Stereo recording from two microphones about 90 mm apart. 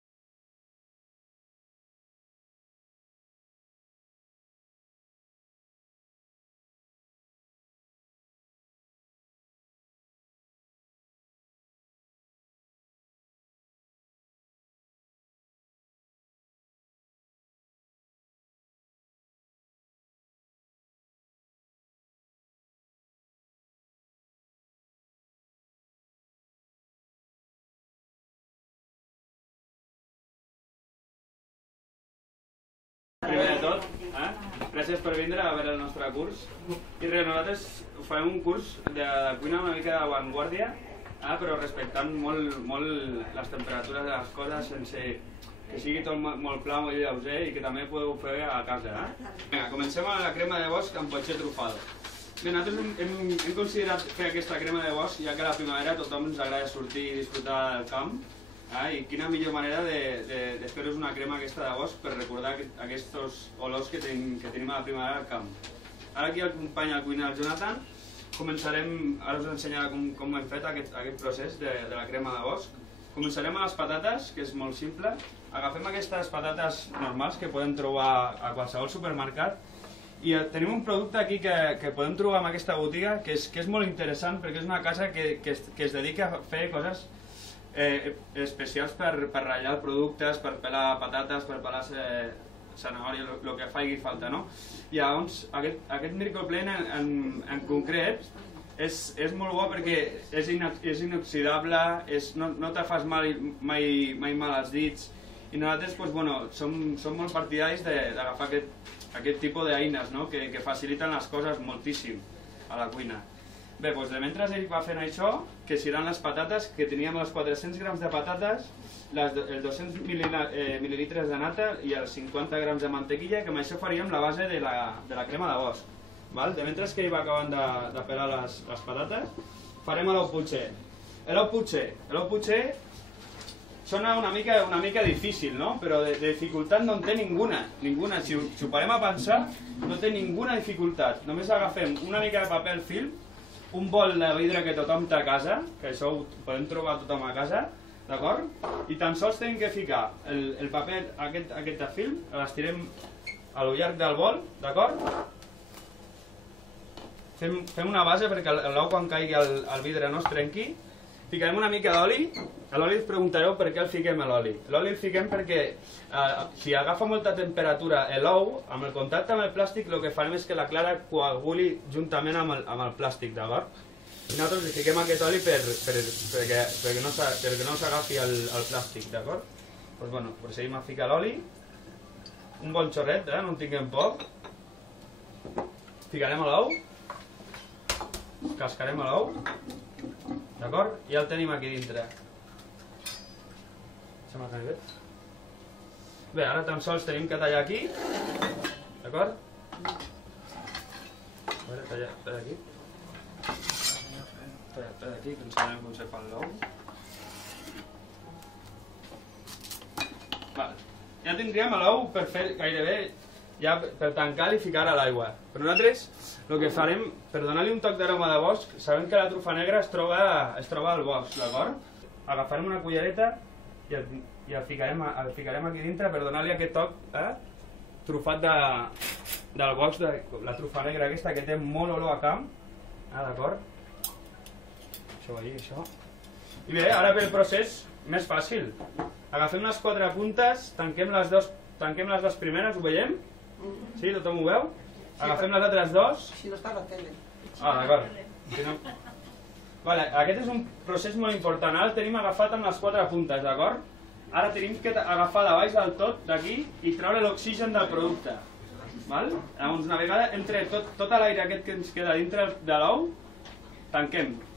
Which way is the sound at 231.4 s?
40° right (ahead or behind).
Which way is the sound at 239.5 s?
50° right (ahead or behind).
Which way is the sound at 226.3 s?
45° right (ahead or behind).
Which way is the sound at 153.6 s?
15° right (ahead or behind).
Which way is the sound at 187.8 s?
20° right (ahead or behind).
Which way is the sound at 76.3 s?
5° right (ahead or behind).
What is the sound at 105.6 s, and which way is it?
A man's voice, 5° left (ahead or behind).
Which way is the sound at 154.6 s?
15° right (ahead or behind).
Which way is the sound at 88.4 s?
5° left (ahead or behind).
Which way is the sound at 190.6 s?
10° right (ahead or behind).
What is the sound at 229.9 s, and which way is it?
Speech, 50° right (ahead or behind).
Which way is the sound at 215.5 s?
35° right (ahead or behind).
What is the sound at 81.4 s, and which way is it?
Speech, 5° right (ahead or behind).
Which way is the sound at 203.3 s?
35° right (ahead or behind).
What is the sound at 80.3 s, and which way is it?
Speech, 15° right (ahead or behind).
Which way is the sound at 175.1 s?
20° right (ahead or behind).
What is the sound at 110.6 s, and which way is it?
Speech, 5° left (ahead or behind).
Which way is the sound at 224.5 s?
40° right (ahead or behind).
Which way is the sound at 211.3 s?
5° left (ahead or behind).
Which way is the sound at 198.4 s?
15° right (ahead or behind).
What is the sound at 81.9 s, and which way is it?
Speech, 5° left (ahead or behind).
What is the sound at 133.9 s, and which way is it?
Speech, centre (ahead or behind).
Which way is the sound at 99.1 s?
Centre (ahead or behind).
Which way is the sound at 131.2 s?
35° left (ahead or behind).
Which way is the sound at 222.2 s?
35° right (ahead or behind).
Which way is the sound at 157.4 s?
5° right (ahead or behind).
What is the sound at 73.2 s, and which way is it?
Speech, 5° left (ahead or behind).